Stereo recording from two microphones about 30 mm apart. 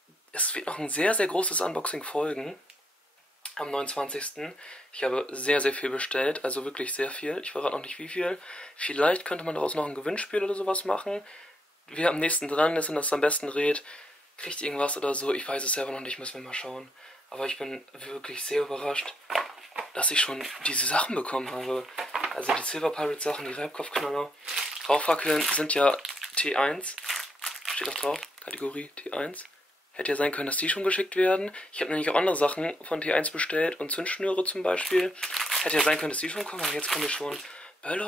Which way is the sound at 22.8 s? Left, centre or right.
Centre.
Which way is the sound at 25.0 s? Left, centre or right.
Left.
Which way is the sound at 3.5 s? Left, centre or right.
Left.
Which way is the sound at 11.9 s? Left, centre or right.
Left.